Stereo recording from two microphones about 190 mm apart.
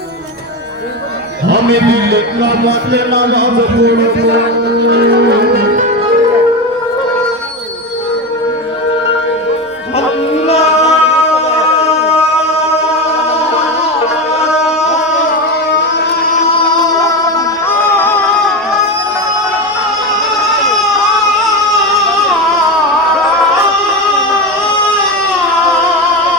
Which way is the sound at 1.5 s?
60° right (ahead or behind).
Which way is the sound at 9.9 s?
35° left (ahead or behind).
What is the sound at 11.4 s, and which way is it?
A capella, 35° left (ahead or behind).